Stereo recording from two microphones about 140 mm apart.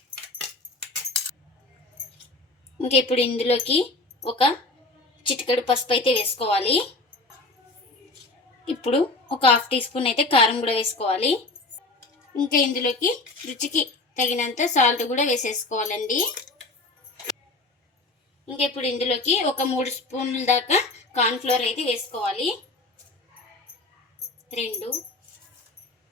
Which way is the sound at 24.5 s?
50° left (ahead or behind).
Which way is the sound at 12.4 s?
80° left.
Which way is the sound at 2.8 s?
45° left (ahead or behind).